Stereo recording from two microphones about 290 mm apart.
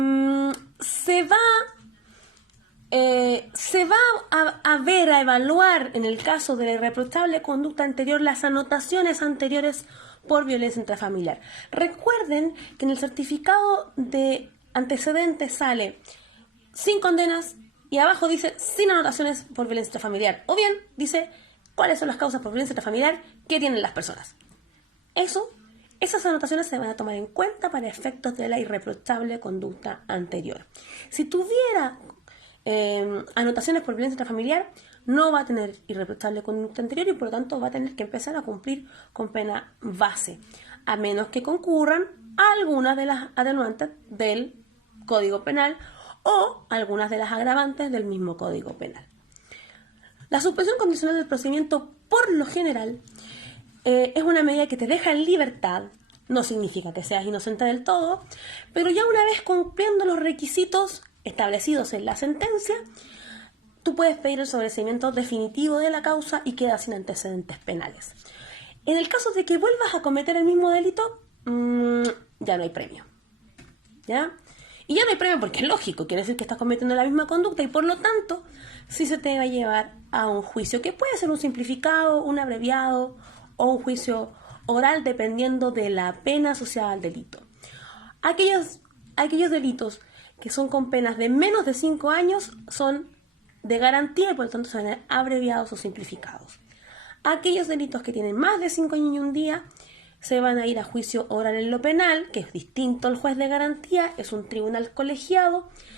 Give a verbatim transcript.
se va, eh, se va a, a ver, a evaluar, en el caso de la irreprochable conducta anterior, las anotaciones anteriores por violencia intrafamiliar. Recuerden que en el certificado de antecedentes sale sin condenas y abajo dice sin anotaciones por violencia intrafamiliar. O bien dice cuáles son las causas por violencia intrafamiliar que tienen las personas. Eso, esas anotaciones se van a tomar en cuenta para efectos de la irreprochable conducta anterior. Si tuviera eh, anotaciones por violencia intrafamiliar, no va a tener irreprochable conducta anterior y por lo tanto va a tener que empezar a cumplir con pena base, a menos que concurran algunas de las atenuantes del Código Penal o algunas de las agravantes del mismo Código Penal. La suspensión condicional del procedimiento, por lo general, eh, es una medida que te deja en libertad. No significa que seas inocente del todo, pero ya una vez cumpliendo los requisitos establecidos en la sentencia, tú puedes pedir el sobreseimiento definitivo de la causa y quedas sin antecedentes penales. En el caso de que vuelvas a cometer el mismo delito, mmm, ya no hay premio. ¿Ya? Y ya no hay premio porque es lógico, quiere decir que estás cometiendo la misma conducta y por lo tanto sí se te va a llevar a un juicio que puede ser un simplificado, un abreviado o un juicio oral dependiendo de la pena asociada al delito. Aquellos, aquellos delitos que son con penas de menos de cinco años son de garantía y por lo tanto se van a ver abreviados o simplificados. Aquellos delitos que tienen más de cinco años y un día se van a ir a juicio oral en lo penal, que es distinto al juez de garantía, es un tribunal colegiado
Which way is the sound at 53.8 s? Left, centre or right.
Centre.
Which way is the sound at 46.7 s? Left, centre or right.
Centre.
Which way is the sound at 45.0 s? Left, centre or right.
Right.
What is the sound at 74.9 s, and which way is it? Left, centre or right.
A woman's voice, centre.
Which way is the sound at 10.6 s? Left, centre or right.
Centre.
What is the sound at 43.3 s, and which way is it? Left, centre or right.
A woman's voice, centre.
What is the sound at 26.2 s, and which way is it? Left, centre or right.
Speech, centre.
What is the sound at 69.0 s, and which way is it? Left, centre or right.
A woman's voice, centre.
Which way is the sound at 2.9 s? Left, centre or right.
Centre.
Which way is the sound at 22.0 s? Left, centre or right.
Centre.